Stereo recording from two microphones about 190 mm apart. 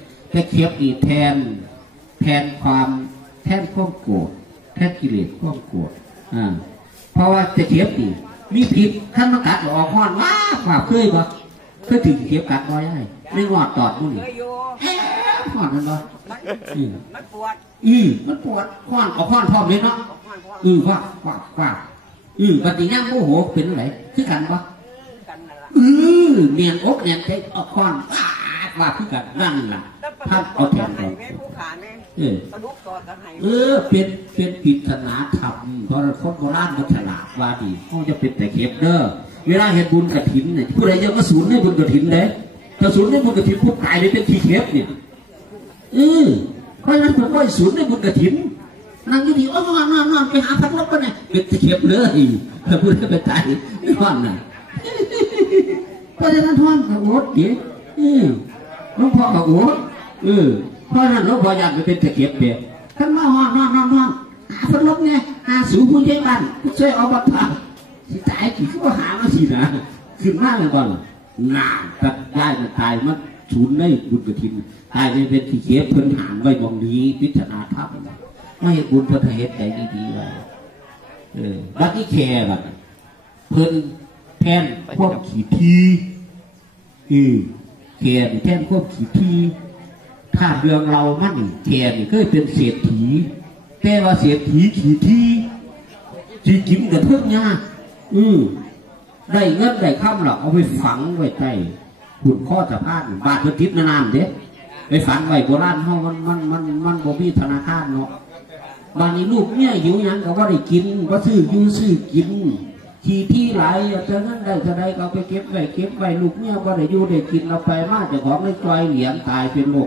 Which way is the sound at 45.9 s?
55° right (ahead or behind).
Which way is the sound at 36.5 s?
55° right (ahead or behind).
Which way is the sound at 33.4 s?
55° right (ahead or behind).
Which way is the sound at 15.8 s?
Centre (ahead or behind).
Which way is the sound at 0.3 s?
55° right (ahead or behind).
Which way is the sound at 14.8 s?
50° right (ahead or behind).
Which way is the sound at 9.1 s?
60° right (ahead or behind).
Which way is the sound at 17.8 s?
50° right (ahead or behind).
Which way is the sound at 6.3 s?
60° right (ahead or behind).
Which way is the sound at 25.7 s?
50° right (ahead or behind).